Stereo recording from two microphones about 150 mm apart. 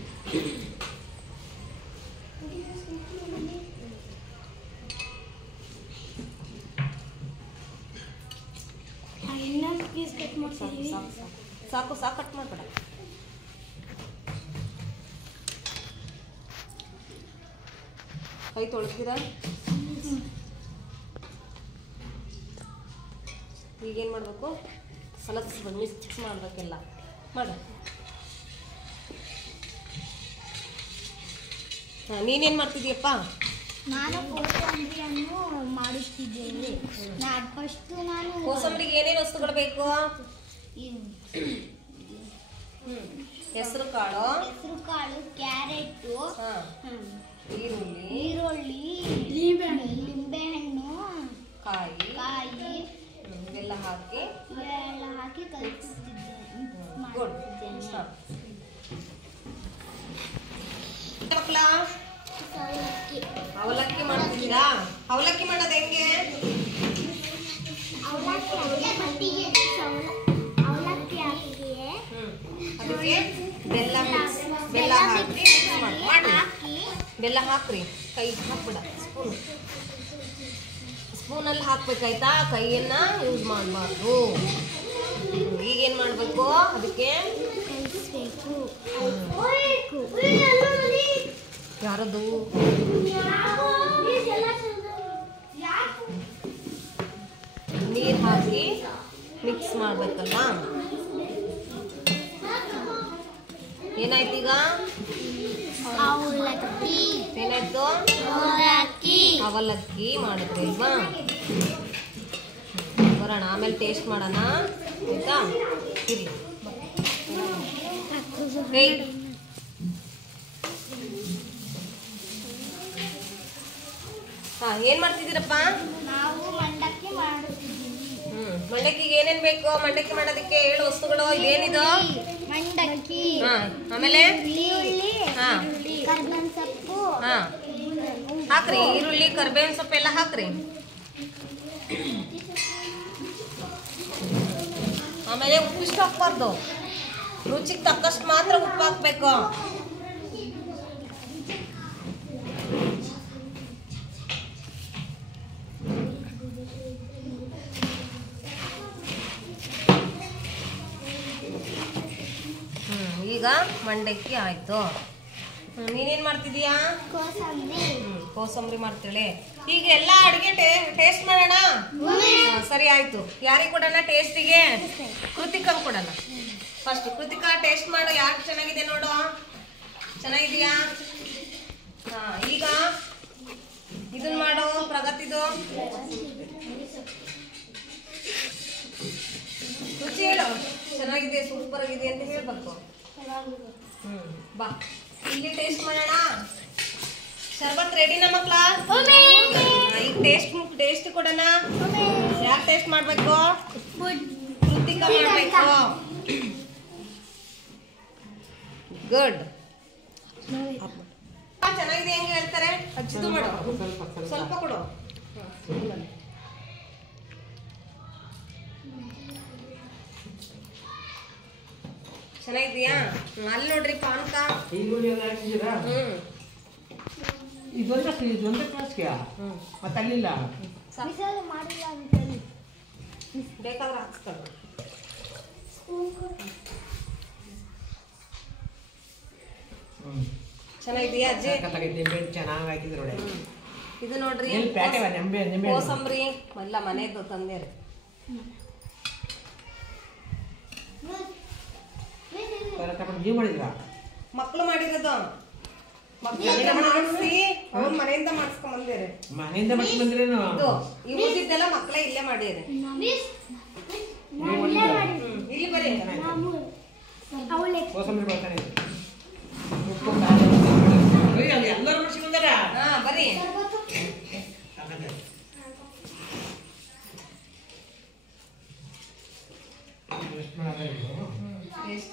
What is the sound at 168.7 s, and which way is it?
A woman's voice, 45° right (ahead or behind).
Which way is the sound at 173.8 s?
15° right (ahead or behind).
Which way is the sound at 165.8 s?
25° right (ahead or behind).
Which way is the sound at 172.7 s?
50° right (ahead or behind).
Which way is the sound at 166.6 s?
40° right (ahead or behind).